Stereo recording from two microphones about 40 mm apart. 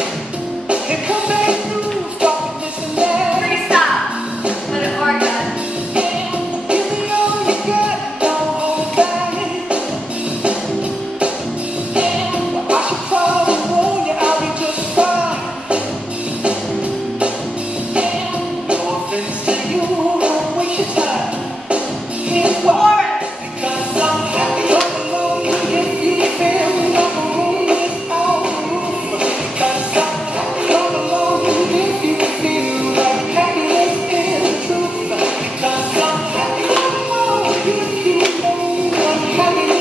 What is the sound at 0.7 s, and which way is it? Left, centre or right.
Music, right.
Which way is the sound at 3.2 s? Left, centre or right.
Centre.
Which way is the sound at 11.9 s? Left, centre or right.
Right.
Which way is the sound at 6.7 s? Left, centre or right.
Right.